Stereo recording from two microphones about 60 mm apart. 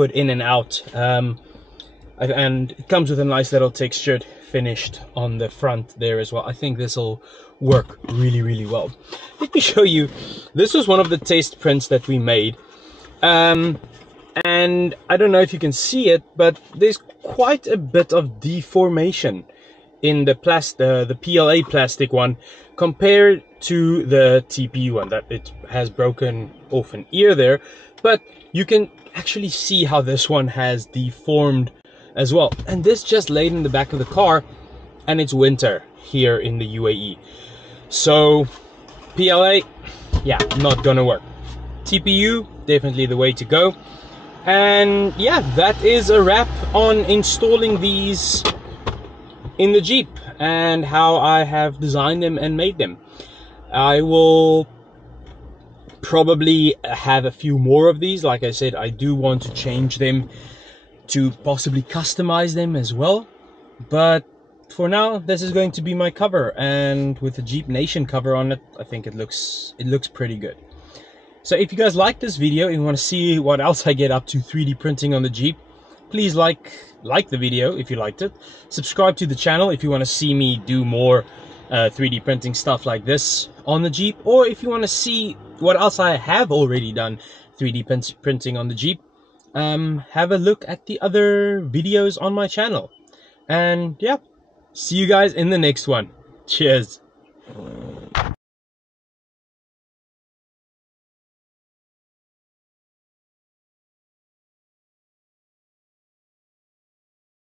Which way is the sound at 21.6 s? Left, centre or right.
Centre.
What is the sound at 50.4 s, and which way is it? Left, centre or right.
Speech, centre.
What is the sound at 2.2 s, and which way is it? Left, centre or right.
Speech, centre.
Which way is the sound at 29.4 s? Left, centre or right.
Right.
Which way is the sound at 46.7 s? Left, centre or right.
Right.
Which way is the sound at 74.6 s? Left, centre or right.
Centre.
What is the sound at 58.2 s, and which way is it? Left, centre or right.
Speech, right.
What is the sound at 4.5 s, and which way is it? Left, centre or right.
Speech, centre.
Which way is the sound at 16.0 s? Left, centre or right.
Centre.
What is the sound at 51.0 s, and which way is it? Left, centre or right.
Speech, right.